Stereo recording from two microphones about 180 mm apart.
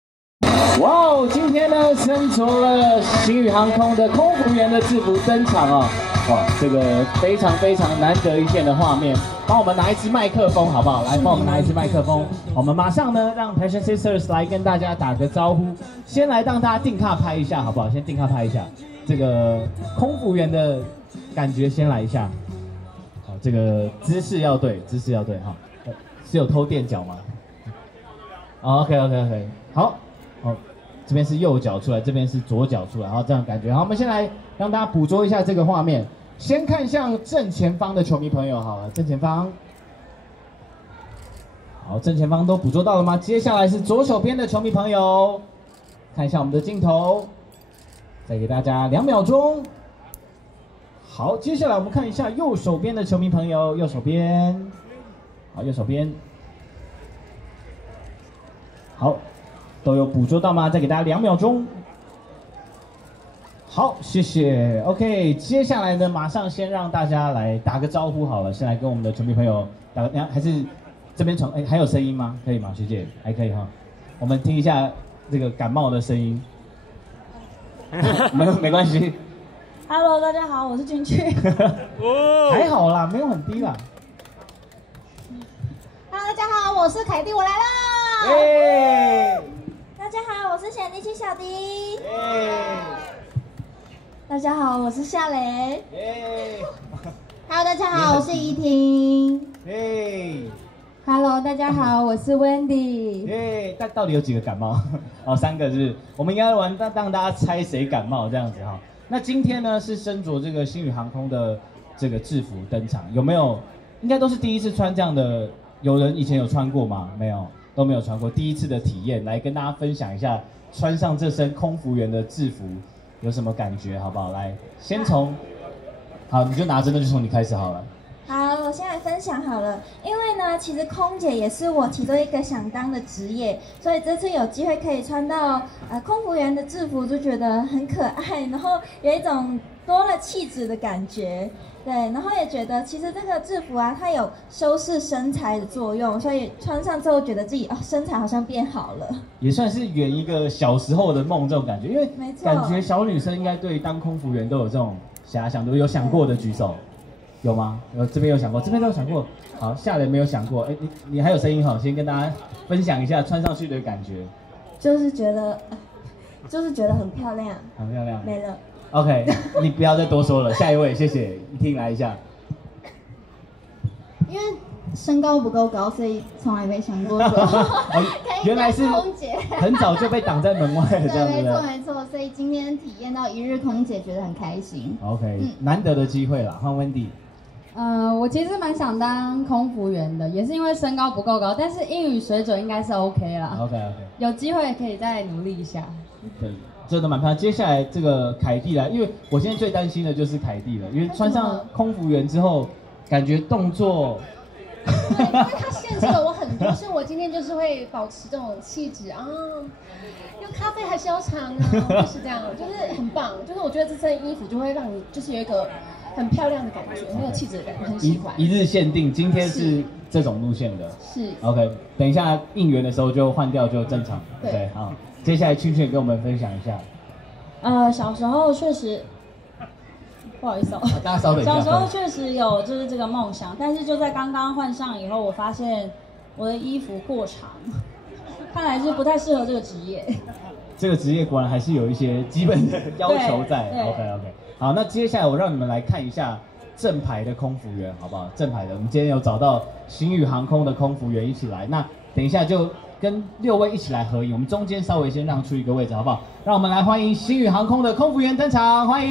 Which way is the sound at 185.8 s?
15° left (ahead or behind).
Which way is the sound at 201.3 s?
20° left (ahead or behind).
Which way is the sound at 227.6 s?
Centre (ahead or behind).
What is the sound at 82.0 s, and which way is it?
Speech, 35° left (ahead or behind).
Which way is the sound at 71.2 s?
5° left (ahead or behind).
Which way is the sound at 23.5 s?
Centre (ahead or behind).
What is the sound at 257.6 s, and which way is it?
Speech, 30° left (ahead or behind).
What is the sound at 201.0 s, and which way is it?
Speech, centre (ahead or behind).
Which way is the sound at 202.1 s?
Centre (ahead or behind).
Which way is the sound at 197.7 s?
20° left (ahead or behind).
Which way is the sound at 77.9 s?
20° left (ahead or behind).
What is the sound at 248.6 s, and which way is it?
Speech, 20° left (ahead or behind).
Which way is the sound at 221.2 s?
Centre (ahead or behind).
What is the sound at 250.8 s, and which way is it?
A man's voice, centre (ahead or behind).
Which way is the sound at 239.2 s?
Centre (ahead or behind).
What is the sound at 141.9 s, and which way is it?
A woman's voice, centre (ahead or behind).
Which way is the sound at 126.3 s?
Centre (ahead or behind).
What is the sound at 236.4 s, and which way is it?
A man's voice, centre (ahead or behind).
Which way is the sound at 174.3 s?
Centre (ahead or behind).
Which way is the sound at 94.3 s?
Centre (ahead or behind).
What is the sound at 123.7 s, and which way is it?
A woman's voice, centre (ahead or behind).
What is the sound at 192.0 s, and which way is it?
Speech, 20° left (ahead or behind).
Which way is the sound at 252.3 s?
20° left (ahead or behind).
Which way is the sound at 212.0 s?
Centre (ahead or behind).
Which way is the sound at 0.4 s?
Centre (ahead or behind).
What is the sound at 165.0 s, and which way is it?
Speech, centre (ahead or behind).